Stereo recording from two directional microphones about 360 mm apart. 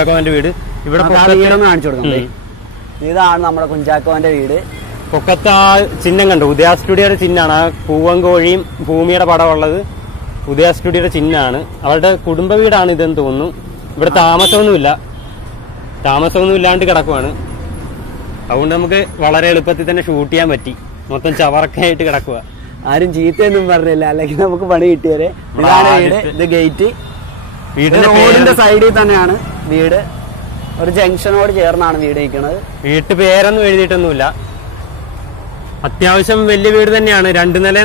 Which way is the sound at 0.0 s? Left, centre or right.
Left.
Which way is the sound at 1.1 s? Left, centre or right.
Right.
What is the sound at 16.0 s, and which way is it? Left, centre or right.
Speech, centre.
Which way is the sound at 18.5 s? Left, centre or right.
Left.